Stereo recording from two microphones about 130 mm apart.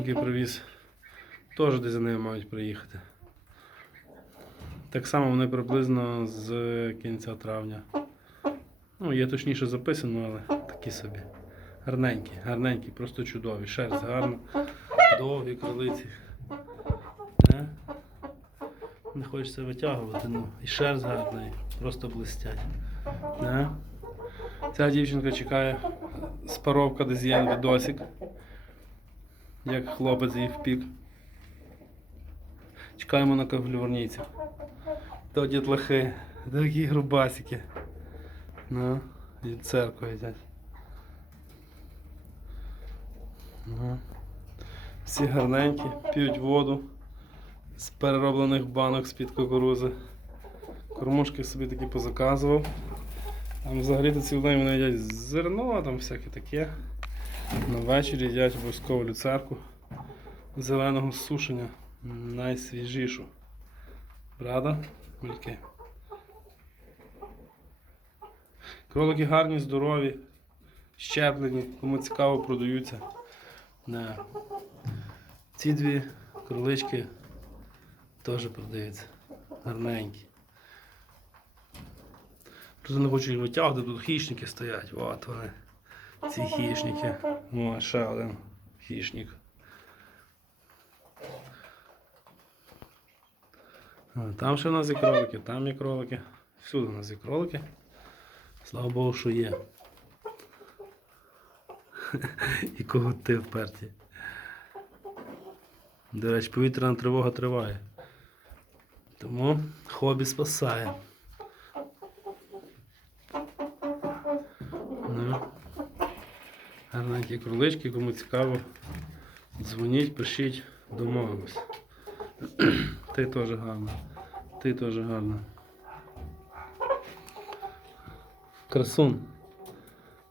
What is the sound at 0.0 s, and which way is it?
Speech, centre (ahead or behind).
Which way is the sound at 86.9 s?
20° left (ahead or behind).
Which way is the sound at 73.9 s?
25° left (ahead or behind).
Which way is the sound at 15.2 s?
Centre (ahead or behind).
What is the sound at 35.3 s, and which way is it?
A man's voice, 10° left (ahead or behind).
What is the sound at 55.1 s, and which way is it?
Speech, 15° left (ahead or behind).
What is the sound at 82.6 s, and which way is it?
Speech, 25° left (ahead or behind).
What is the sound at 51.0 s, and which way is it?
Speech, 15° left (ahead or behind).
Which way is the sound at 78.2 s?
25° left (ahead or behind).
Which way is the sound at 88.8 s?
25° left (ahead or behind).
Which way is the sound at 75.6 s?
25° left (ahead or behind).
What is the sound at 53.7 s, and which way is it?
Speech, 35° left (ahead or behind).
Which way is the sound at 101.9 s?
20° left (ahead or behind).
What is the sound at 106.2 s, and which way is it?
Speech, 20° left (ahead or behind).